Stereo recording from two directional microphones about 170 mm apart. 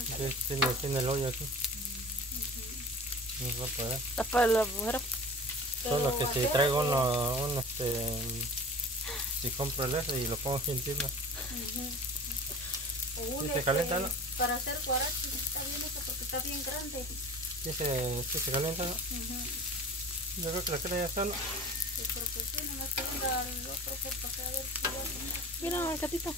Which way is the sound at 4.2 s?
10° left (ahead or behind).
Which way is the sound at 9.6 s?
30° right (ahead or behind).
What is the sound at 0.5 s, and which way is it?
Frying, 30° right (ahead or behind).